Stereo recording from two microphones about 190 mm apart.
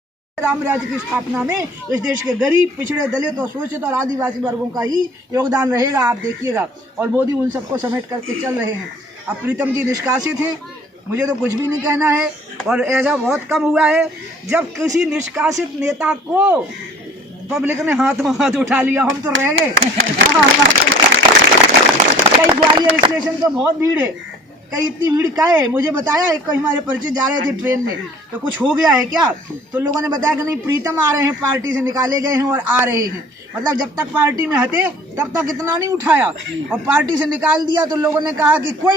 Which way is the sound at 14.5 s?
15° right (ahead or behind).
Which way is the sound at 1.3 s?
5° right (ahead or behind).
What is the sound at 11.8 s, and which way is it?
Speech, 15° right (ahead or behind).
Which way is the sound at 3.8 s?
10° right (ahead or behind).